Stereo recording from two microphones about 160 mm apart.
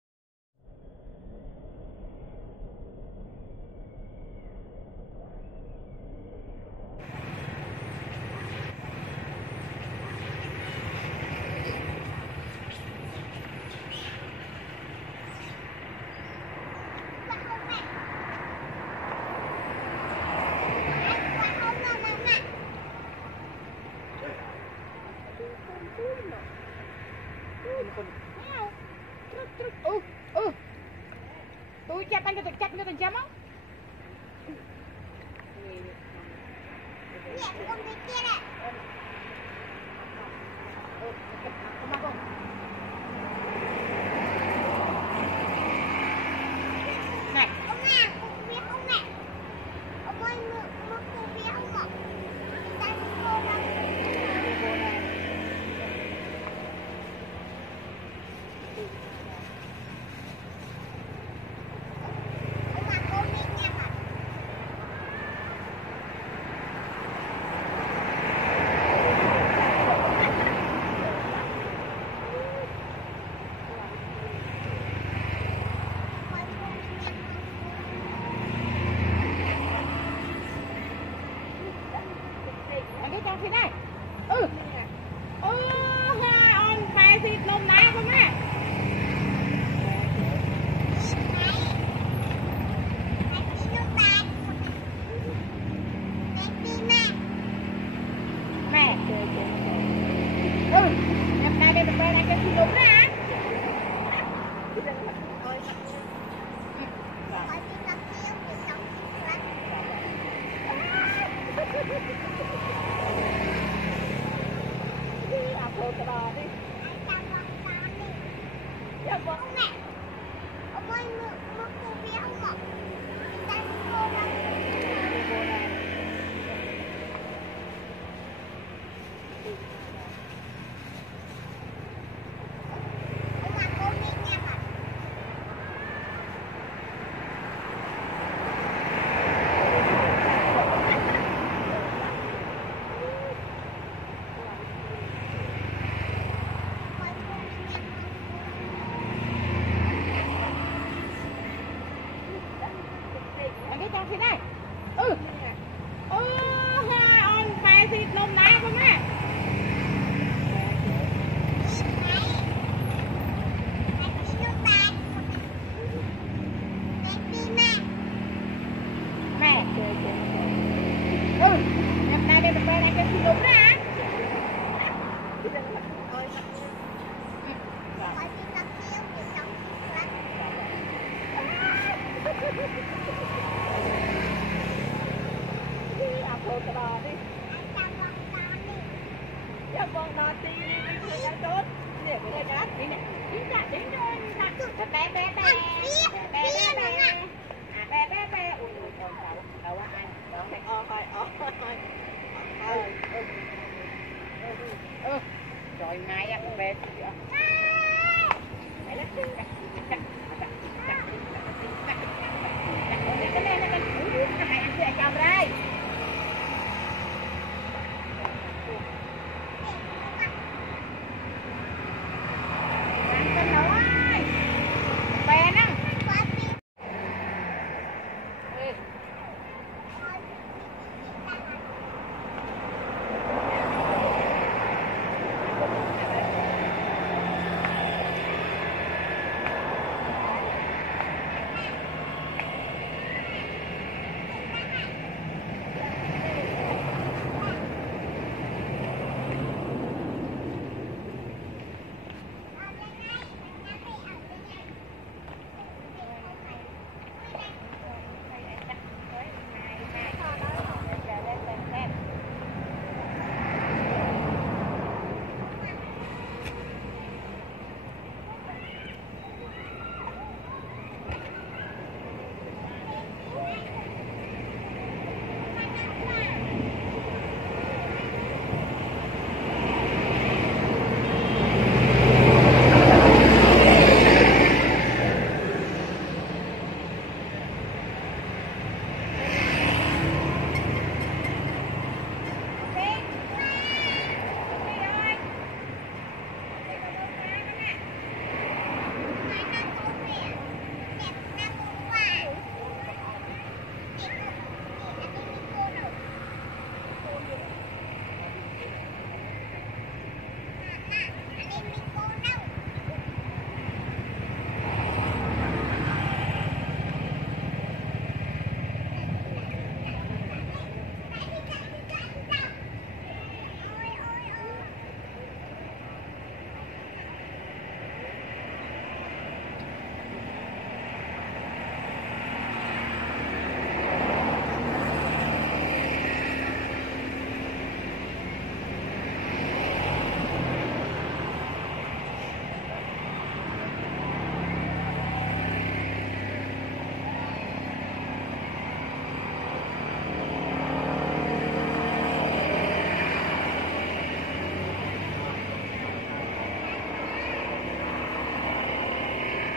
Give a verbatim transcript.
Ừ, ừ. Tôi chặt anh cái chặt cái tình chém á. Nhẹ con cái kia này. Ừ, không không. Này, ông nè, con biết không nè. Ông ơi, mơ mơ con biết không ạ? Tại cô đang thế này. Ừ. Ừ, hai on bài thịt nôm ná không á. Mẹ. Ừ, nhập này đây được bên anh cái thịt nôm đó hả? Thôi cái bò đi. Anh chào con con đi. Chào con mẹ. Ông ơi, mơ mơ cô biết không ạ? Tại cô đang cô này. Ông mà cô biết nha hả? Thế này. Ừ. Ừ, hai on bài thịt nôm ná không á. Mẹ. Ừ, nhập này đây được bên anh cái thịt nôm đó hả? Thôi cái bò đi. Anh chào con con đi. Chào con bò đi. Người nhà tốt. Để người nhà đi nè. Đi ra đến rồi. Thật bé bé bé. Bé bé bé. à bé bé bé ui ui còn cậu cậu ai cậu phải o thôi o thôi thôi ơ rồi ngay á con bé chị ạ mày lấy cái cái cái cái chồng đây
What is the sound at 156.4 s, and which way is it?
Vehicle, 30° left (ahead or behind).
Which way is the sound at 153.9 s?
25° left (ahead or behind).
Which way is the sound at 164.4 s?
20° left (ahead or behind).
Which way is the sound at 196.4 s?
20° right (ahead or behind).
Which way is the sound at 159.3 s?
50° left (ahead or behind).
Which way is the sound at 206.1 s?
50° left (ahead or behind).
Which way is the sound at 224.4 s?
30° left (ahead or behind).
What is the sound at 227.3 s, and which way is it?
Vehicle, 60° left (ahead or behind).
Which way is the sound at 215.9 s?
30° left (ahead or behind).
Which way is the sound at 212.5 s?
40° left (ahead or behind).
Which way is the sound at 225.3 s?
45° left (ahead or behind).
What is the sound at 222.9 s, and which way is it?
Vehicle, 50° left (ahead or behind).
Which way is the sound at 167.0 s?
20° right (ahead or behind).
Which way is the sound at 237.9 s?
50° left (ahead or behind).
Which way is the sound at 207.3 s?
45° left (ahead or behind).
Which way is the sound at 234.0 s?
55° left (ahead or behind).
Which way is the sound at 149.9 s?
55° left (ahead or behind).